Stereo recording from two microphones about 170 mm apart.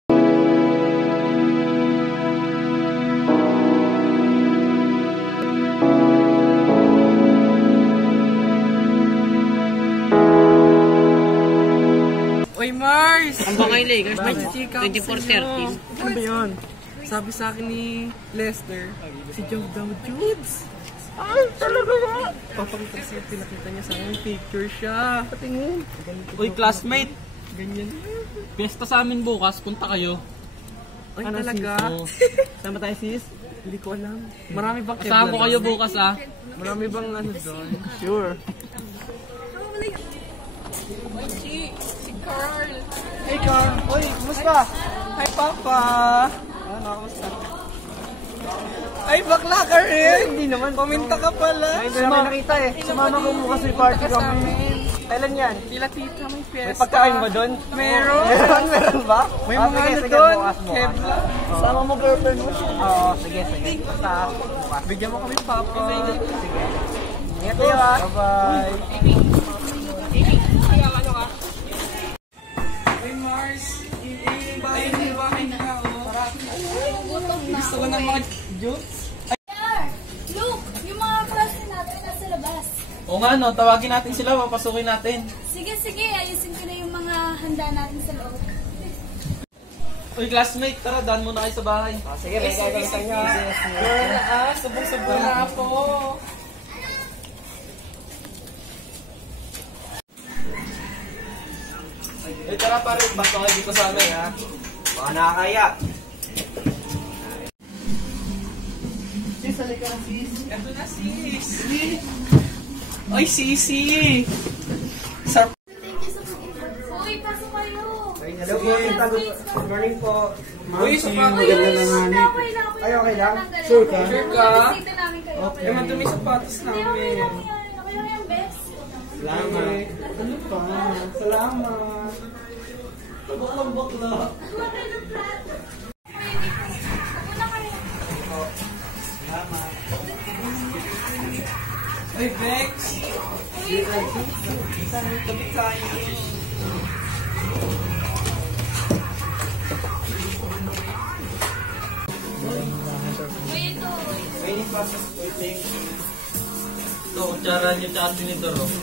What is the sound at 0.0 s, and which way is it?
Music, centre (ahead or behind).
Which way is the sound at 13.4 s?
60° left (ahead or behind).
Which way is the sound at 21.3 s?
5° left (ahead or behind).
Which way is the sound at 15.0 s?
Centre (ahead or behind).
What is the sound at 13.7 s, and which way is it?
A woman's voice, 50° left (ahead or behind).